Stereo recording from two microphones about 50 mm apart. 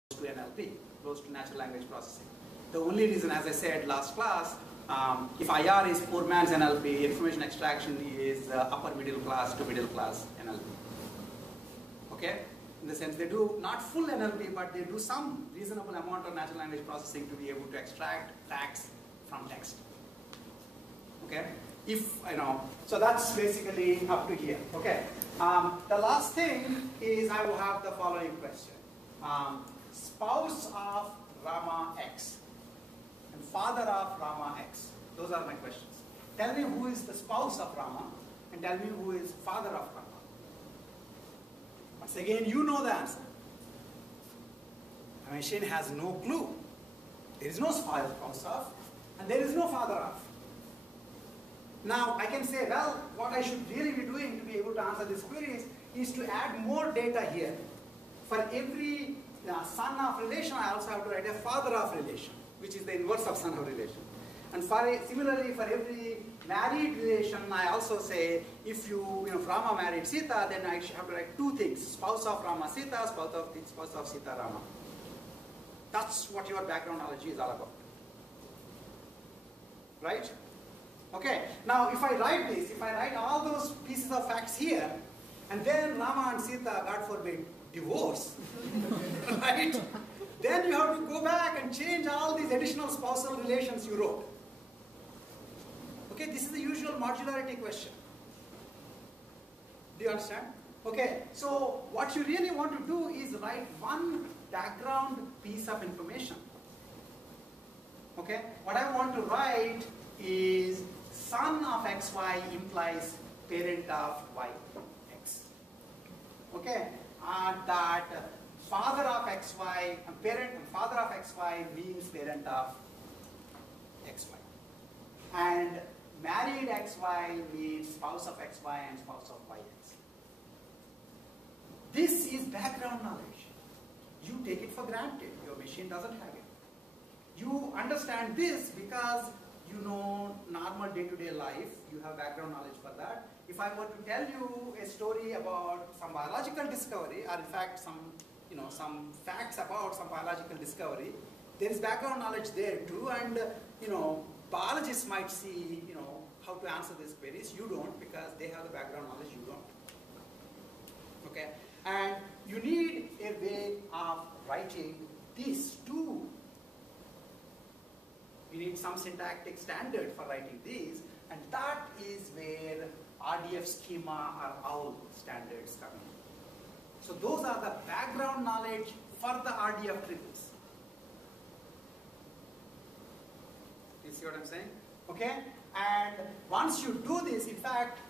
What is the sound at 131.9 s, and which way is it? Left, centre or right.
A woman's voice, right.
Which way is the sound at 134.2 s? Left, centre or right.
Right.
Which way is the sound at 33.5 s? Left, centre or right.
Centre.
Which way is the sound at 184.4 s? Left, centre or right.
Left.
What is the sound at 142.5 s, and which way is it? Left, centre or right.
A man's voice, right.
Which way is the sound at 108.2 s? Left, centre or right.
Right.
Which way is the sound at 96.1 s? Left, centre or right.
Centre.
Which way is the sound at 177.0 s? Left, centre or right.
Left.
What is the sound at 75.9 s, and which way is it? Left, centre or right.
Speech, centre.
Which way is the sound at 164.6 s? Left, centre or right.
Centre.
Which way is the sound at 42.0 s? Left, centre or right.
Centre.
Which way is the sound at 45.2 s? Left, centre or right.
Centre.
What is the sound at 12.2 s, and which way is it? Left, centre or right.
Speech, centre.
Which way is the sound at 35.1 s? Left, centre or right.
Left.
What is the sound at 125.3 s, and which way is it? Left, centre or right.
A woman's voice, centre.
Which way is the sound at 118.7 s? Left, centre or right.
Centre.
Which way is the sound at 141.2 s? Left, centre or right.
Right.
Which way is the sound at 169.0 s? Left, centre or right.
Centre.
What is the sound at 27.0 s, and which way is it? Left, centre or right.
A man's voice, centre.